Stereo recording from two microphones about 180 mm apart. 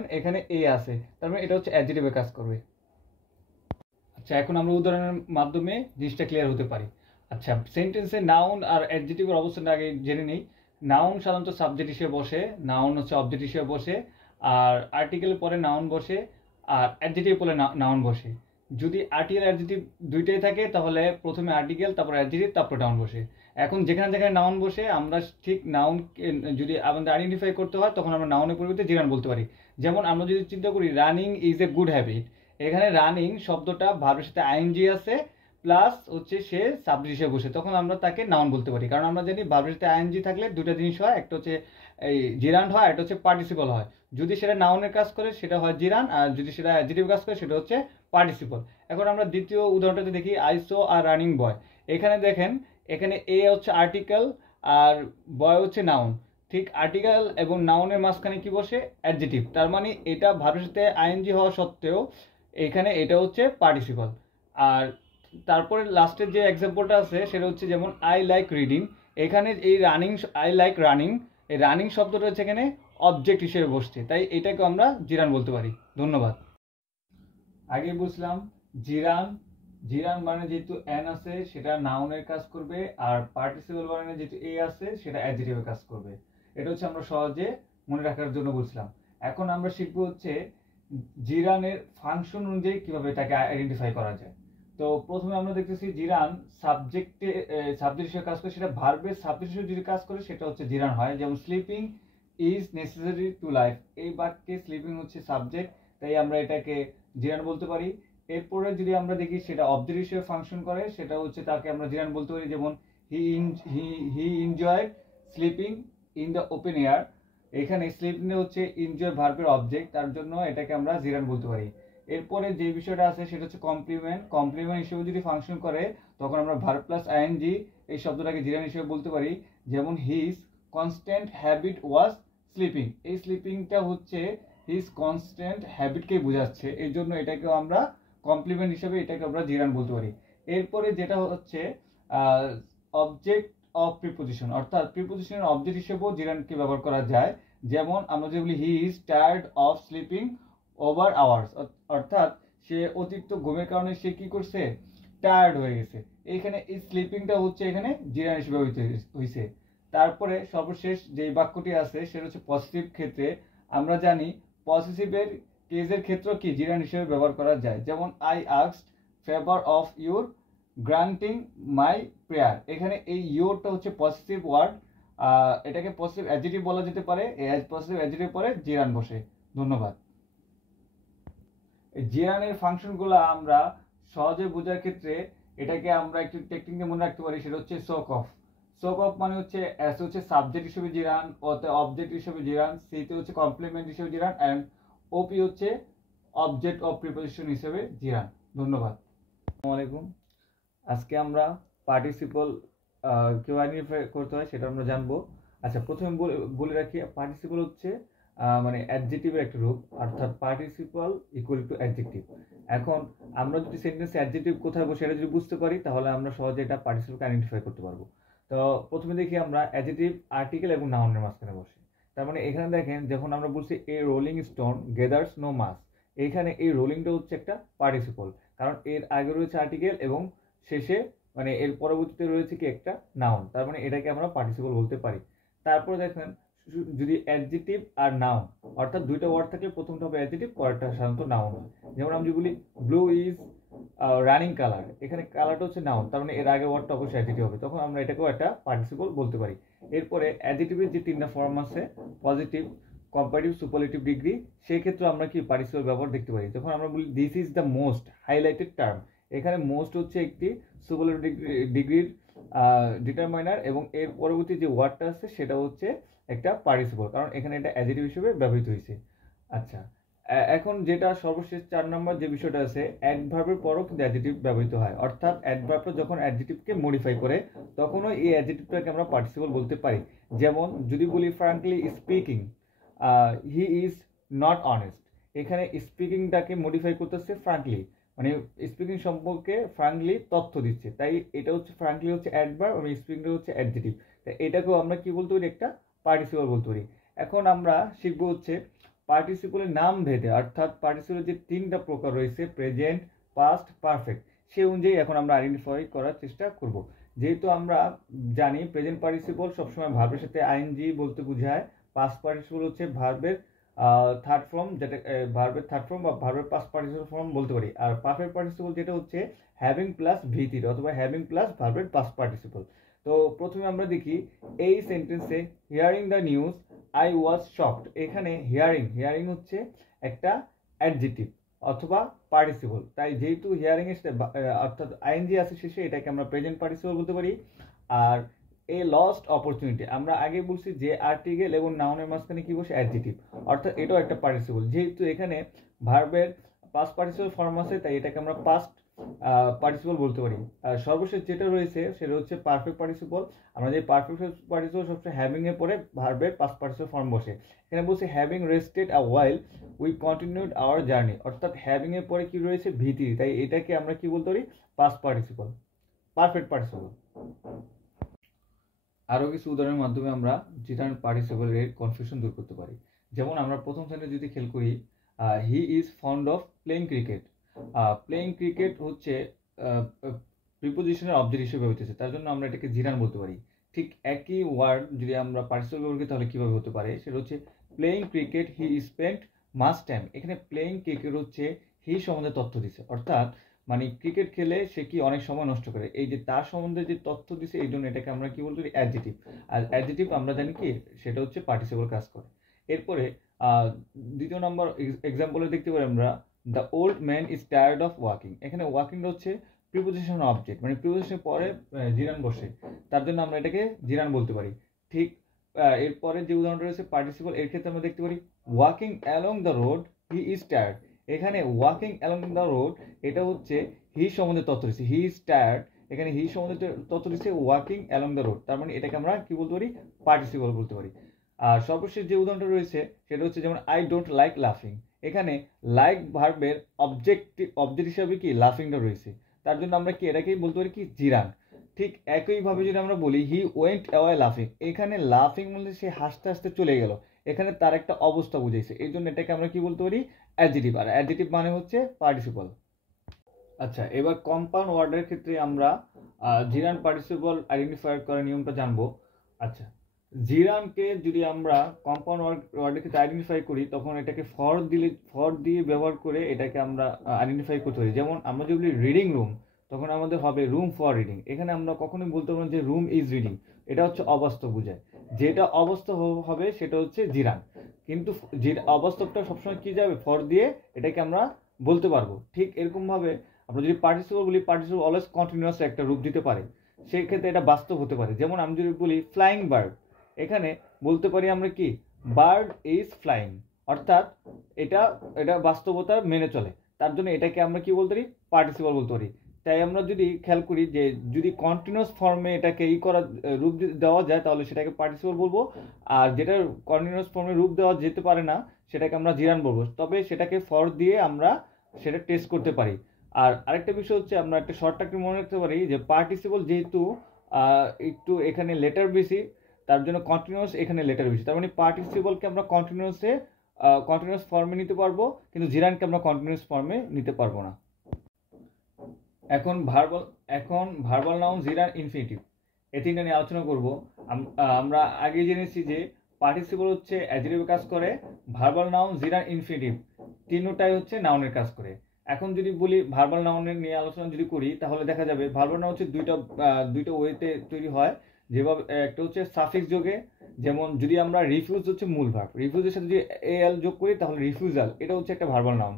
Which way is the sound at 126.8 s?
45° left (ahead or behind).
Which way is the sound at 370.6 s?
60° left (ahead or behind).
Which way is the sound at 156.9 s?
30° left (ahead or behind).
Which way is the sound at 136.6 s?
55° left (ahead or behind).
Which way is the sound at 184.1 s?
30° left (ahead or behind).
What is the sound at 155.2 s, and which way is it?
Speech, 45° left (ahead or behind).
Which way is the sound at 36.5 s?
60° left (ahead or behind).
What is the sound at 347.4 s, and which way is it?
Speech, 55° left (ahead or behind).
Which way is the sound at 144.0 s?
45° left (ahead or behind).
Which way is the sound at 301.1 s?
60° left (ahead or behind).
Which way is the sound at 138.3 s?
35° left (ahead or behind).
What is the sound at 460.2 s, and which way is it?
Speech, 55° left (ahead or behind).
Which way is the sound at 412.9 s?
55° left (ahead or behind).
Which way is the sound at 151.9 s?
55° left (ahead or behind).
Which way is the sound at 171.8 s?
30° left (ahead or behind).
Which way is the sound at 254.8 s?
60° left (ahead or behind).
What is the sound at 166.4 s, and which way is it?
Speech, 50° left (ahead or behind).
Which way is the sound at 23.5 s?
55° left (ahead or behind).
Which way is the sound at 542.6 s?
60° left (ahead or behind).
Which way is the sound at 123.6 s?
35° left (ahead or behind).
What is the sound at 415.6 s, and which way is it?
Speech, 60° left (ahead or behind).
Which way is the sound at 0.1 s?
50° left (ahead or behind).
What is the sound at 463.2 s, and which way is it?
Speech, 55° left (ahead or behind).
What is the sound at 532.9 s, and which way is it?
A man's voice, 65° left (ahead or behind).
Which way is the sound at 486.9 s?
55° left (ahead or behind).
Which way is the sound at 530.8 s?
55° left (ahead or behind).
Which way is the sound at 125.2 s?
40° left (ahead or behind).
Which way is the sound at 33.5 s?
50° left (ahead or behind).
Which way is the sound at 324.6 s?
55° left (ahead or behind).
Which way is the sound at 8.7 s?
50° left (ahead or behind).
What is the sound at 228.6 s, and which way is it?
Speech, 55° left (ahead or behind).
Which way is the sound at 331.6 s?
55° left (ahead or behind).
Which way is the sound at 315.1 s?
55° left (ahead or behind).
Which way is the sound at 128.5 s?
40° left (ahead or behind).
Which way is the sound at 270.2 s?
65° left (ahead or behind).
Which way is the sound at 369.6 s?
65° left (ahead or behind).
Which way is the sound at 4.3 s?
50° left (ahead or behind).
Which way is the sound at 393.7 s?
60° left (ahead or behind).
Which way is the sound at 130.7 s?
30° left (ahead or behind).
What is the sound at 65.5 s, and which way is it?
A man's voice, 55° left (ahead or behind).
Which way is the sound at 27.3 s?
60° left (ahead or behind).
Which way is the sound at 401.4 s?
35° left (ahead or behind).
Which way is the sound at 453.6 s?
60° left (ahead or behind).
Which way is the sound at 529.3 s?
60° left (ahead or behind).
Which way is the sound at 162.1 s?
45° left (ahead or behind).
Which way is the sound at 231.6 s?
55° left (ahead or behind).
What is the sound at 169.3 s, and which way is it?
Speech, 30° left (ahead or behind).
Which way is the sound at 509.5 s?
55° left (ahead or behind).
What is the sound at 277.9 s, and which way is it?
Speech, 60° left (ahead or behind).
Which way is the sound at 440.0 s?
60° left (ahead or behind).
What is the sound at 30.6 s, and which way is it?
Speech, 55° left (ahead or behind).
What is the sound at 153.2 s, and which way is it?
Speech, 35° left (ahead or behind).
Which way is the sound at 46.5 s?
55° left (ahead or behind).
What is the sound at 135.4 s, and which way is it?
Speech, 35° left (ahead or behind).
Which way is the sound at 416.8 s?
55° left (ahead or behind).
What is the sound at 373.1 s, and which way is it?
Speech, 60° left (ahead or behind).